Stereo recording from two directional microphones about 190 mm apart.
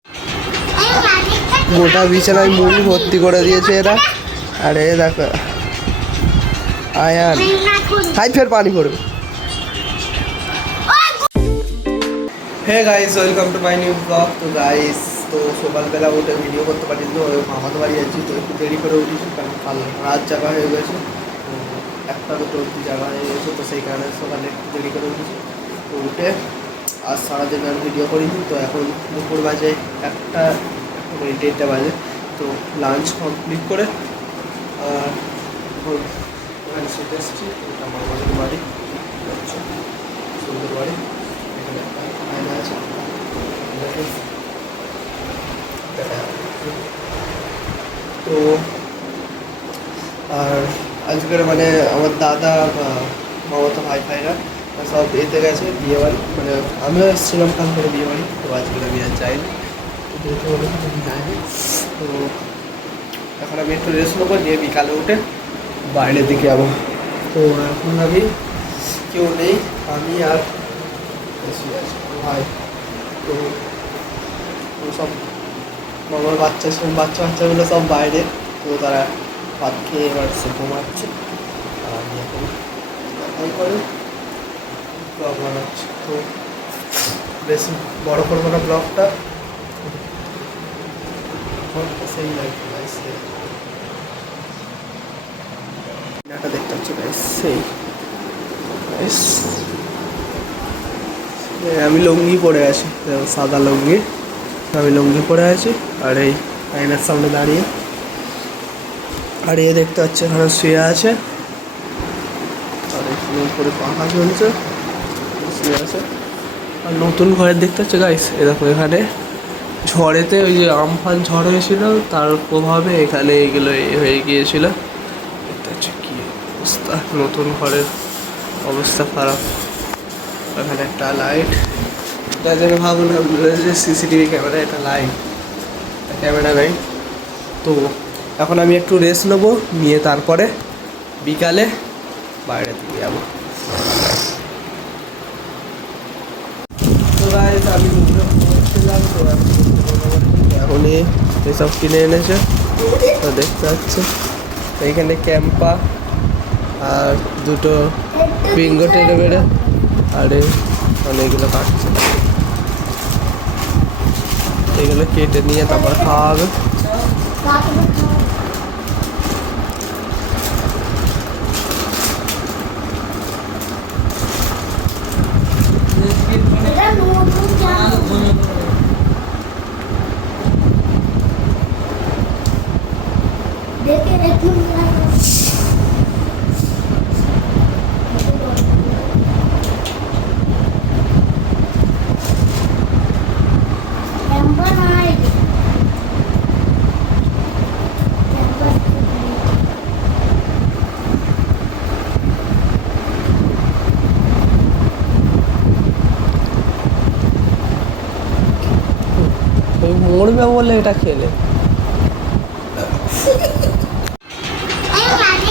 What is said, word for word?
গোটা বিছানায় মুড়ি ভর্তি করে দিয়েছে এরা। আর এ দেখো আয়ান, হাই ফের পানি পড়বে। Hey guys, welcome to my new blog. তো গাইস, তো সকালবেলা উঠে ভিডিও করতে পারি, তো মামাদের বাড়ি যাচ্ছি, তো একটু দেরি করে উঠেছি কারণ কাল রাত জাগা হয়ে গেছে, তো একটা দুটো অবধি জাগা হয়ে গেছে, তো সেই কারণে সকালে একটু দেরি করে উঠেছি। তো উঠে আজ সারাদিন আর ভিডিও করিনি, তো এখন দুপুর বাজে একটা মানে দেড়টা বাজে, তো লাঞ্চ কমপ্লিট করে আর ওখানে শুতে এসেছি। ওটা মামাদের বাড়ি, সুন্দর বাড়ি, এখানে আয়না আছে, তো আর আজকের মানে আমার দাদা মামাতো ভাই ভাইরা সব এতে গেছে বিয়ে বাড়ি, মানে আমিও এসেছিলাম কাল করে বিয়ে বাড়ি, তো আজকের আমি আর যাইনি, যেহেতু যাইনি। তো এখন আমি একটু রেস্ট নেবো, দিয়ে বিকালে উঠে বাইরের দিকে যাবো। তো এখন আমি কেউ নেই, আমি আর ভাই, তো সব মামার বাচ্চা বাচ্চা বাচ্চাগুলো সব বাইরে, তো তারা ভাত খেয়ে এবার সে ঘুমাচ্ছে, আর আমি এখন দেখাই করে ব্লগ বানাচ্ছি। তো বেশি বড় করবো না ব্লগটা, সেই লাগছে গাইস, এটা দেখতে পাচ্ছি গাইস, সেই আমি লুঙ্গি পরে আছি, সাদা লুঙ্গি, আমি লুঙ্গি পরে আছি, আর এই আয়নার সামনে দাঁড়িয়ে, আর এ দেখতে পাচ্ছি এখানে শুয়ে আছে, আর এখানে উপরে পাখা চলছে, শুয়ে আছে। আর নতুন ঘরের দেখতে পাচ্ছি গাইস, এ দেখো এখানে ঝড়েতে ওই যে আমফান ঝড় হয়েছিল, তার প্রভাবে এখানে এগুলো হয়ে গিয়েছিল, দেখতে পাচ্ছি কী অবস্থা, নতুন ঘরের অবস্থা খারাপ। এখানে একটা লাইট, এটা যেন ভাবলাম যে সিসিটিভি ক্যামেরা, এটা লাইট, ক্যামেরা নাই। তো এখন আমি একটু রেস্ট নেবো, নিয়ে তারপরে বিকালে বাইরে দিয়ে যাবো। তো গাইস, আমি পড়ছিলাম, তো এখন এসব কিনে এনেছে, তো দেখতে পাচ্ছে এইখানে ক্যাম্পা আর দুটো বিঙ্গো টেনে বেড়ে, আর অনেকগুলো কাটছে, এগুলো কেটে নিয়ে তারপর খাওয়া হবে। মরবে বলে এটা খেলে।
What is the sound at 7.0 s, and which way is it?
Speech, 5° right (ahead or behind).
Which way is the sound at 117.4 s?
10° right (ahead or behind).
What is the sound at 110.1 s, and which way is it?
Speech, 10° right (ahead or behind).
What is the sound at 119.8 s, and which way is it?
Speech, 15° right (ahead or behind).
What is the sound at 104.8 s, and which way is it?
Speech, 5° right (ahead or behind).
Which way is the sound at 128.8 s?
10° right (ahead or behind).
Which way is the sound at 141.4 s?
Centre (ahead or behind).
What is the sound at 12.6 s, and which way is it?
A man's voice, 5° right (ahead or behind).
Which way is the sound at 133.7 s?
Centre (ahead or behind).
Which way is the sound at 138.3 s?
5° right (ahead or behind).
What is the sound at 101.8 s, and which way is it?
Speech, 10° right (ahead or behind).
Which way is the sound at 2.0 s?
Centre (ahead or behind).